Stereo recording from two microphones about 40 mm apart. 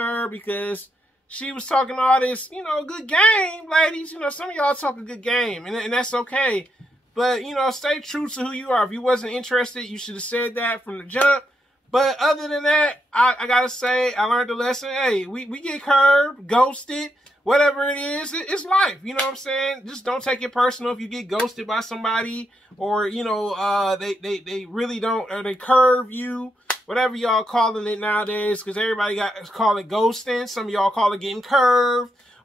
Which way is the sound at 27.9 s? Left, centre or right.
Left.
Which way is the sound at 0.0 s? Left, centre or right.
Left.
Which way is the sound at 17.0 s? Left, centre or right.
Centre.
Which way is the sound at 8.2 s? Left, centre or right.
Left.